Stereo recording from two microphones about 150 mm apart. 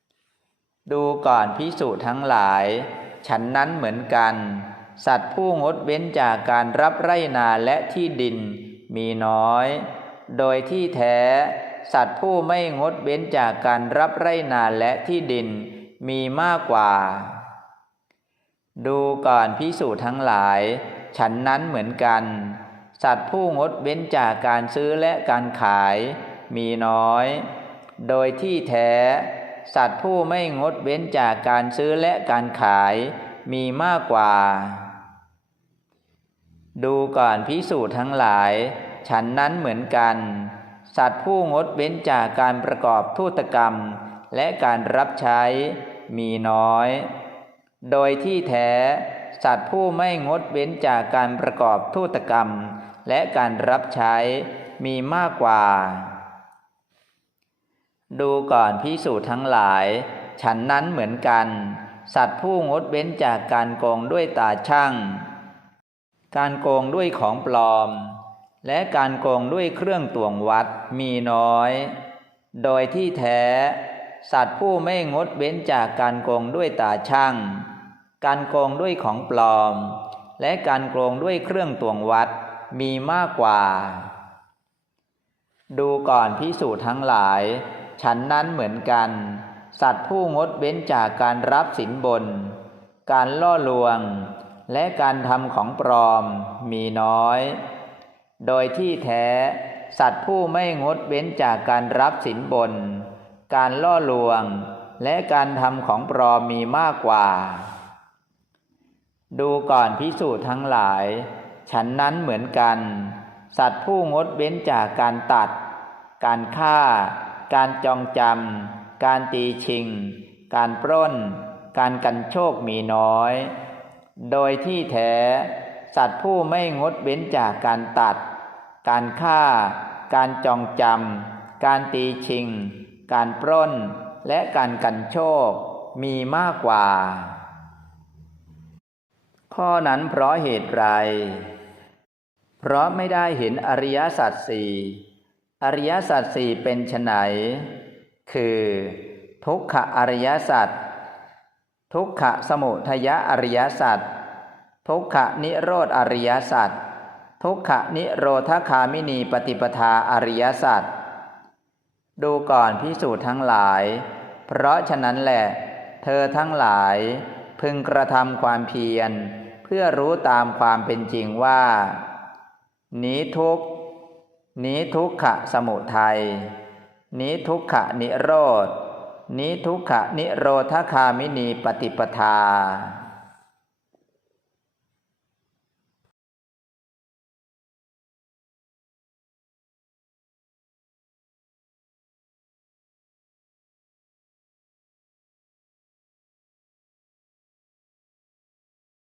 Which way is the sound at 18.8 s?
Centre (ahead or behind).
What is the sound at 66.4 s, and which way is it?
A man's voice, 5° left (ahead or behind).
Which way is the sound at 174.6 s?
10° left (ahead or behind).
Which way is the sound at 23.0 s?
Centre (ahead or behind).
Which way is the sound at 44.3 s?
Centre (ahead or behind).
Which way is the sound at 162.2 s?
15° left (ahead or behind).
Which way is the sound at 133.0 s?
10° left (ahead or behind).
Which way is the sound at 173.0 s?
10° left (ahead or behind).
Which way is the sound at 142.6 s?
10° left (ahead or behind).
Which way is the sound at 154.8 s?
10° left (ahead or behind).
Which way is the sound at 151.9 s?
10° left (ahead or behind).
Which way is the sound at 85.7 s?
10° left (ahead or behind).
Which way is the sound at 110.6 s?
10° left (ahead or behind).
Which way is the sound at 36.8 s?
Centre (ahead or behind).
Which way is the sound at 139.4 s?
10° left (ahead or behind).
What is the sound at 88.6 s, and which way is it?
A man's voice, 10° left (ahead or behind).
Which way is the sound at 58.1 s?
Centre (ahead or behind).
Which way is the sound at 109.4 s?
15° left (ahead or behind).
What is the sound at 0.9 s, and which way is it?
A man's voice, centre (ahead or behind).